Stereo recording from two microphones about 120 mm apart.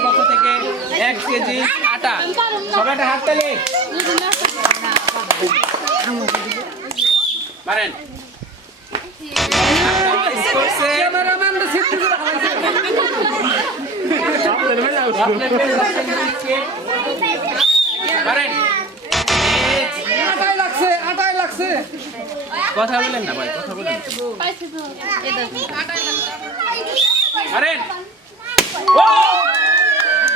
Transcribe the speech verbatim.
পক্ষ থেকে এক কেজি আটা। সবাই একটা হাততালি মারেন। কথা বলেন না ভাই, কথা বলেন। মারেন।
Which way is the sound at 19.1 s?
Centre (ahead or behind).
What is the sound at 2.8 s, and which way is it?
Speech, 10° right (ahead or behind).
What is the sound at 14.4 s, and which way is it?
Chatter, 45° right (ahead or behind).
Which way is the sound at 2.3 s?
25° right (ahead or behind).